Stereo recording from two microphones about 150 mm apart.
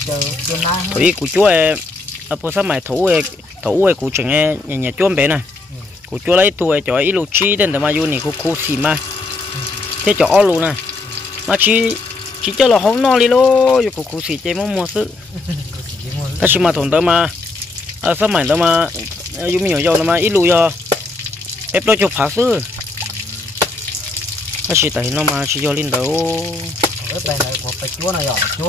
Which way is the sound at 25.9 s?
15° left (ahead or behind).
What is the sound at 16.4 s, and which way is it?
Speech, 10° right (ahead or behind).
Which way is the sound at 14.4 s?
Centre (ahead or behind).